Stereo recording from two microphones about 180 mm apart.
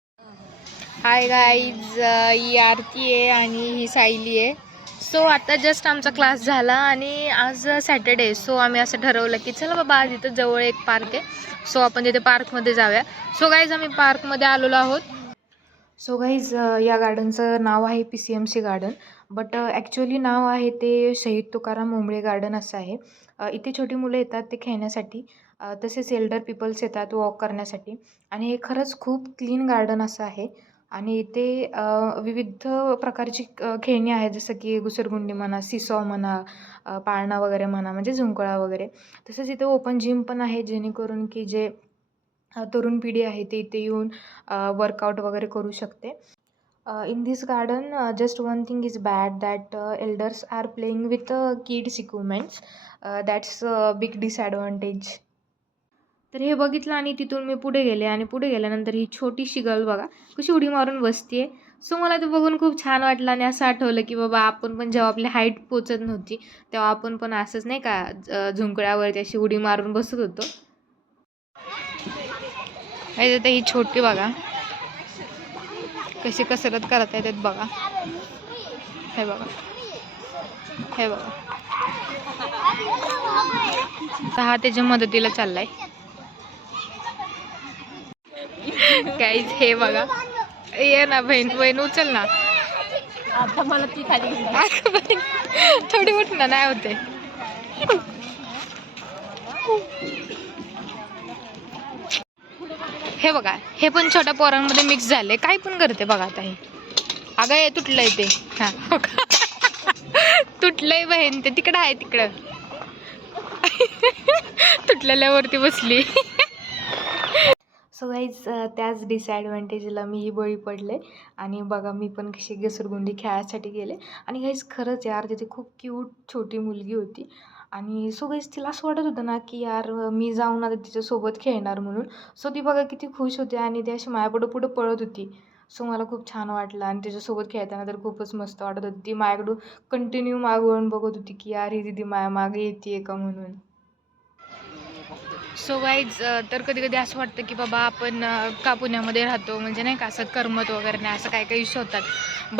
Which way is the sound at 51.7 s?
35° right (ahead or behind).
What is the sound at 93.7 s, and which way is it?
A woman's voice, 45° left (ahead or behind).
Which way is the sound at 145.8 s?
5° right (ahead or behind).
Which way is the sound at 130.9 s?
Centre (ahead or behind).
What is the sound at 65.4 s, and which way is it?
A woman's voice, 5° right (ahead or behind).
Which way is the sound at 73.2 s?
5° right (ahead or behind).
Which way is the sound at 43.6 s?
10° right (ahead or behind).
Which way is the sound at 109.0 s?
Centre (ahead or behind).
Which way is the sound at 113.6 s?
5° left (ahead or behind).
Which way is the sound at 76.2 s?
10° right (ahead or behind).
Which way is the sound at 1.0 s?
15° left (ahead or behind).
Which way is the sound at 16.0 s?
15° right (ahead or behind).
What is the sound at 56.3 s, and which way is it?
A woman's voice, 15° right (ahead or behind).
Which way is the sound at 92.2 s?
40° right (ahead or behind).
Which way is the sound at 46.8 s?
20° right (ahead or behind).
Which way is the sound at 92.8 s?
55° right (ahead or behind).